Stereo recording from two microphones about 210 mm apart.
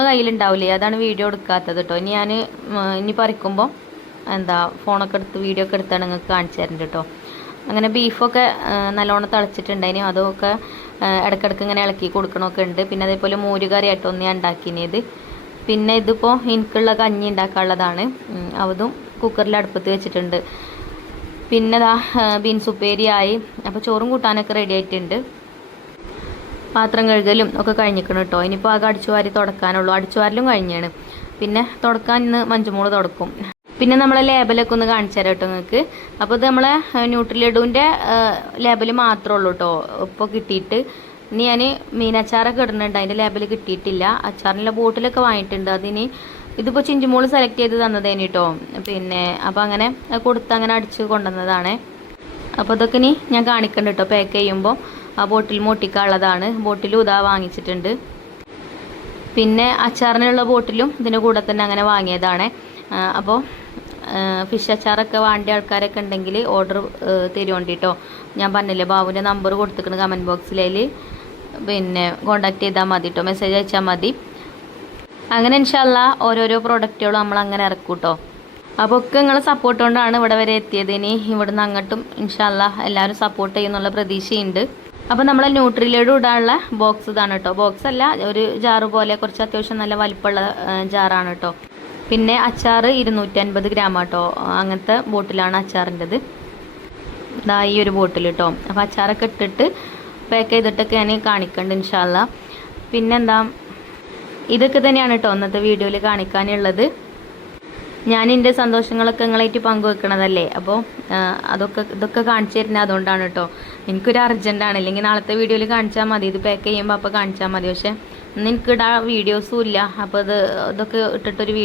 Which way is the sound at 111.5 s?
30° left (ahead or behind).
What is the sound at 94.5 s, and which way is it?
Speech, 10° left (ahead or behind).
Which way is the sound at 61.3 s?
10° left (ahead or behind).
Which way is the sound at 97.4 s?
10° left (ahead or behind).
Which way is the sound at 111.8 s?
10° left (ahead or behind).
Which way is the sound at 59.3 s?
10° left (ahead or behind).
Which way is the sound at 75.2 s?
5° left (ahead or behind).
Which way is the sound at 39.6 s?
35° left (ahead or behind).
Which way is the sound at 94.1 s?
35° left (ahead or behind).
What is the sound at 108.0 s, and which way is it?
Speech, 10° left (ahead or behind).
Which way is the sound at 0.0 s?
10° left (ahead or behind).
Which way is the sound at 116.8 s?
30° left (ahead or behind).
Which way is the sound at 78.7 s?
10° left (ahead or behind).